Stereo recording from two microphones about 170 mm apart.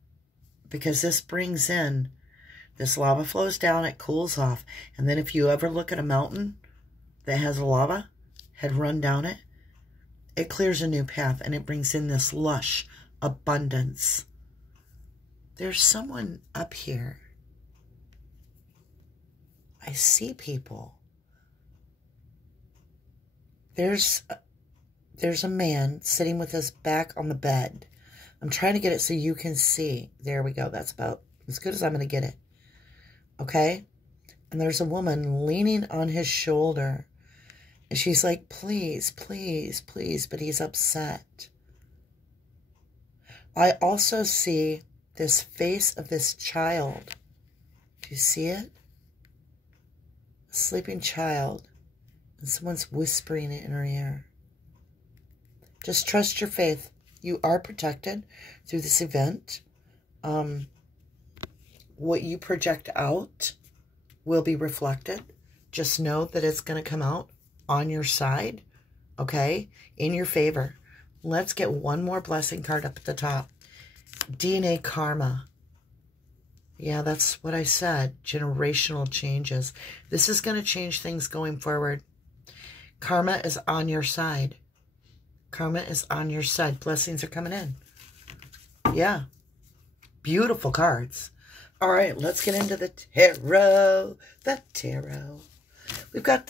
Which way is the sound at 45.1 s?
55° right (ahead or behind).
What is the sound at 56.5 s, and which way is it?
Speech, 5° left (ahead or behind).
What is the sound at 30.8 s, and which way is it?
Speech, 60° right (ahead or behind).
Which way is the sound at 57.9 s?
Centre (ahead or behind).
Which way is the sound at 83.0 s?
5° left (ahead or behind).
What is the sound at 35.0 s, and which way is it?
Speech, 60° right (ahead or behind).